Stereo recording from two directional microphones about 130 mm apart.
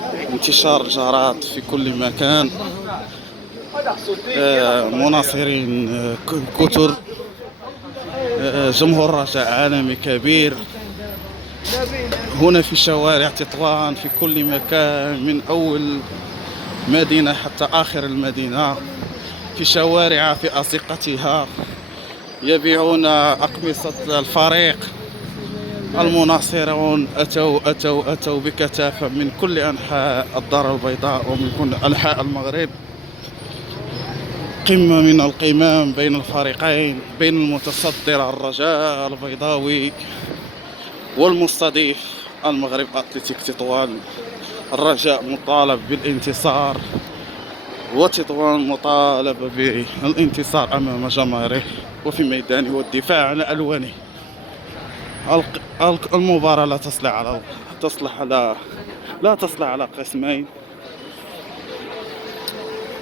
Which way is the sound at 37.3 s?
65° right (ahead or behind).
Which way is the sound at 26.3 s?
45° right (ahead or behind).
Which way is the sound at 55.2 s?
60° right (ahead or behind).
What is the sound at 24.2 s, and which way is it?
Speech, 50° right (ahead or behind).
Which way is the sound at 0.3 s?
55° right (ahead or behind).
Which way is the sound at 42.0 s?
55° right (ahead or behind).